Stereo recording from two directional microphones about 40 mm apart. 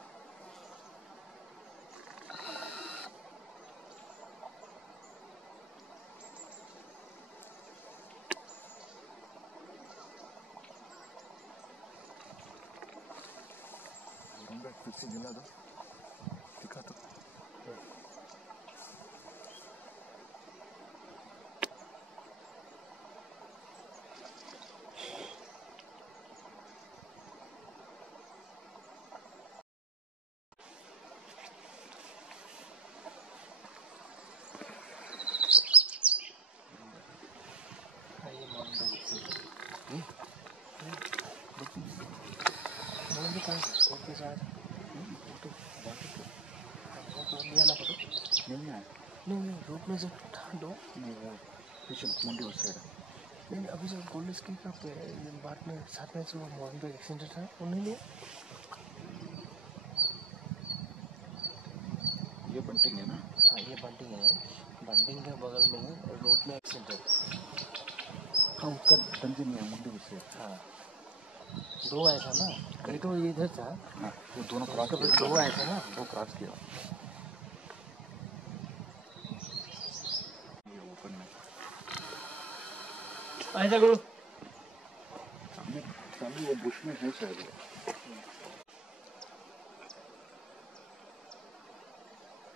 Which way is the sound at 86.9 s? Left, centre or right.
Right.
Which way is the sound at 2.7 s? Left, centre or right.
Left.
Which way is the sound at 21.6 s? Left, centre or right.
Right.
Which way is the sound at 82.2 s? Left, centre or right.
Left.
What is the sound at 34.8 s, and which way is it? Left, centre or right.
Chirp, right.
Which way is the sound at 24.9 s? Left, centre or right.
Centre.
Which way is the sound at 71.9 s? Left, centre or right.
Right.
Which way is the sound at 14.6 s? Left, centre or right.
Left.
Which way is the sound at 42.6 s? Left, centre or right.
Right.